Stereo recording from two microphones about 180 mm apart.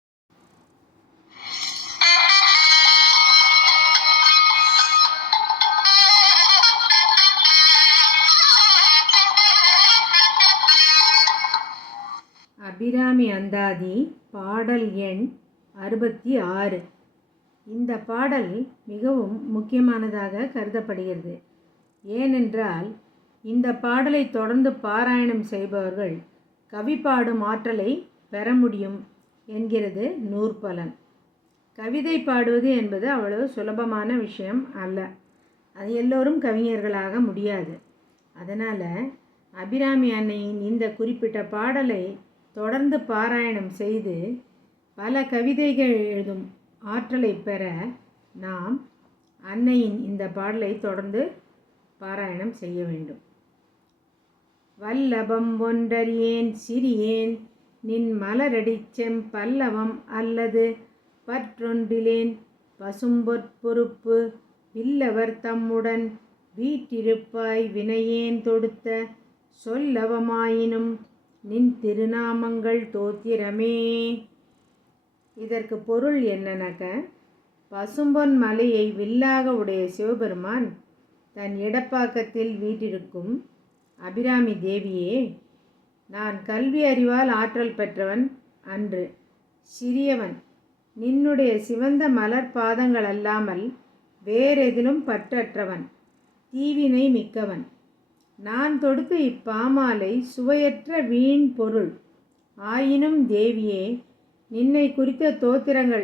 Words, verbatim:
அபிராமி அந்தாதி பாடல் எண் அறுபத்தி ஆறு. இந்த பாடல் மிகவும் முக்கியமானதாக கருதப்படுகிறது. ஏனென்றால் இந்த பாடலை தொடர்ந்து பாராயணம் செய்பவர்கள் கவி பாடும் ஆற்றலை பெற முடியும் என்கிறது நூற்பலன். கவிதை பாடுவது என்பது அவ்வளவு சுலபமான விஷயம் அல்ல. அது எல்லோரும் கவிஞர்களாக முடியாது. அதனால் அபிராமி அன்னையின் இந்த குறிப்பிட்ட பாடலை தொடர்ந்து பாராயணம் செய்து பல கவிதைகள் எழுதும் ஆற்றலை பெற நாம் அன்னையின் இந்த பாடலை தொடர்ந்து பாராயணம் செய்ய வேண்டும். வல்லபம் ஒன்றறியேன் சிறியேன் நின் மலரடிச்செம் பல்லவம் அல்லது பற்றொன்றிலேன் பசும்பொற்பொறுப்பு வில்லவர் தம்முடன் வீற்றிருப்பாய் வினையேன் தொடுத்த சொல்லவமாயினும் நின் திருநாமங்கள் தோத்திரமே. இதற்கு பொருள் என்னன்னாக்க, பசும்பொன் மலையை வில்லாக உடைய சிவபெருமான் தன் இடப்பாக்கத்தில் வீற்றிருக்கும் அபிராமி தேவியே, நான் கல்வி அறிவால் ஆற்றல் பெற்றவன் அன்று, சிறியவன். நின்னுடைய சிவந்த மலர் பாதங்கள் அல்லாமல் வேறெதிலும் பற்றற்றவன், தீவினை மிக்கவன். நான் தொடுத்த இப்பாமாலை சுவையற்ற வீண் பொருள். ஆயினும் தேவியே, நின்னை குறித்த தோத்திரங்கள்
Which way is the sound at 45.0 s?
10° right (ahead or behind).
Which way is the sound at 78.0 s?
15° right (ahead or behind).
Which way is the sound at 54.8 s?
10° right (ahead or behind).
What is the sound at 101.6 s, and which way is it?
Speech, 15° right (ahead or behind).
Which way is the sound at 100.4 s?
15° right (ahead or behind).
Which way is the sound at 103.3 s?
25° right (ahead or behind).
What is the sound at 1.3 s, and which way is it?
Music, 55° left (ahead or behind).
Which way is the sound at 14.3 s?
20° right (ahead or behind).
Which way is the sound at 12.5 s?
10° right (ahead or behind).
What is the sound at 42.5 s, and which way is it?
A woman's voice, 10° right (ahead or behind).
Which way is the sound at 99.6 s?
25° right (ahead or behind).